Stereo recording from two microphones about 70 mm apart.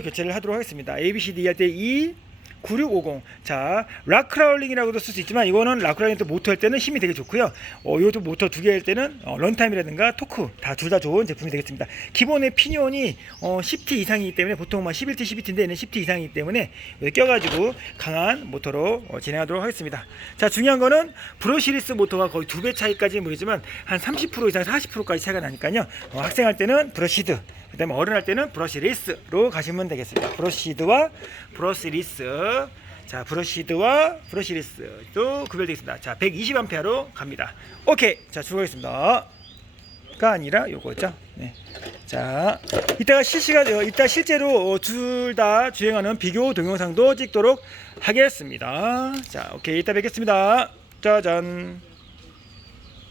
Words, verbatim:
교체를 하도록 하겠습니다. 에이 비 씨 디 할 때 이, 구육오공. 자, 락크라울링이라고도 쓸 수 있지만 이거는 락크라울링 또 모터 할 때는 힘이 되게 좋고요. 어, 이것도 모터 두 개 할 때는 어, 런타임이라든가 토크 다 둘 다 좋은 제품이 되겠습니다. 기본의 피니온이 어, 십 티 이상이기 때문에 보통 막 십일 티, 십이 티인데 얘는 십 티 이상이기 때문에 껴가지고 강한 모터로 어, 진행하도록 하겠습니다. 자, 중요한 거는 브러시리스 모터가 거의 두 배 차이까지는 모르지만 한 삼십 퍼센트 이상 사십 퍼센트까지 차이가 나니까요. 어, 학생할 때는 브러시드, 그 다음에 어른할 때는 브러시리스로 가시면 되겠습니다. 브러시드와 브러시리스. 자, 브러시드와 브러시리스도 구별되겠습니다. 자, 백이십 암페어로 갑니다. 오케이. 자, 수고하겠습니다. 가 아니라 요거죠. 네. 자, 이따가 실시간, 이따 실제로 둘 다 주행하는 비교 동영상도 찍도록 하겠습니다. 자, 오케이. 이따 뵙겠습니다. 짜잔.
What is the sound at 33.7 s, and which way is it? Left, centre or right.
Speech, centre.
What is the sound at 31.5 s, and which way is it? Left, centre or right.
Speech, left.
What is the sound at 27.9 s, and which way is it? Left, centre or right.
Speech, left.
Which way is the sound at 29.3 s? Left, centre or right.
Left.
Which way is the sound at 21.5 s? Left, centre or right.
Centre.